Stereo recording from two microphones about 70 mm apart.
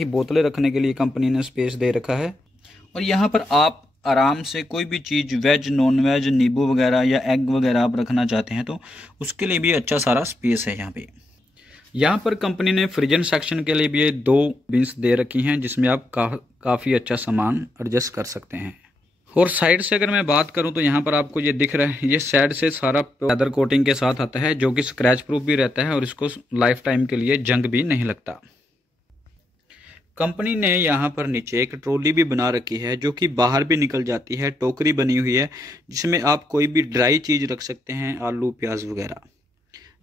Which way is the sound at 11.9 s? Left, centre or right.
Centre.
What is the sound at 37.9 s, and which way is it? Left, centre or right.
Speech, right.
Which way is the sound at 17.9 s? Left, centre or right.
Right.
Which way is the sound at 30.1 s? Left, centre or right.
Right.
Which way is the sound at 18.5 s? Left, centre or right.
Right.